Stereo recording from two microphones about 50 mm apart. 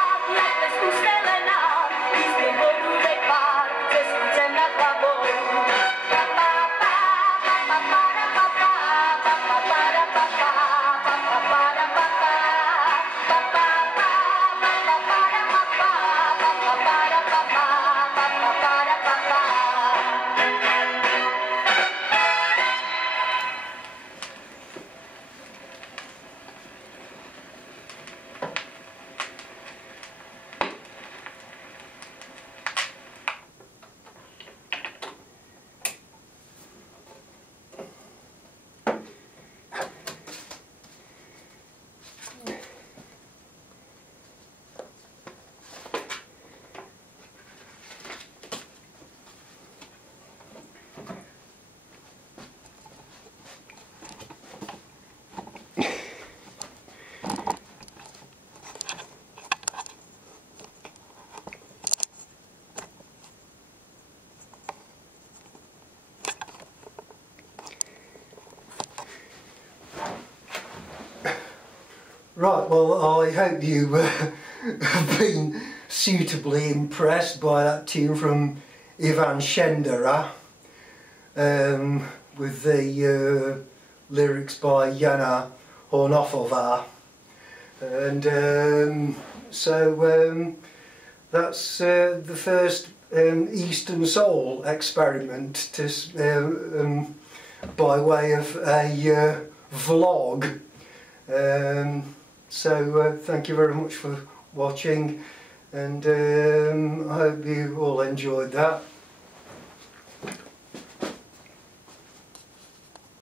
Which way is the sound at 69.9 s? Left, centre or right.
Centre.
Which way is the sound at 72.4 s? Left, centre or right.
Centre.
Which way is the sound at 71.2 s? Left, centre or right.
Centre.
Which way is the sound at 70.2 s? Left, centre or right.
Centre.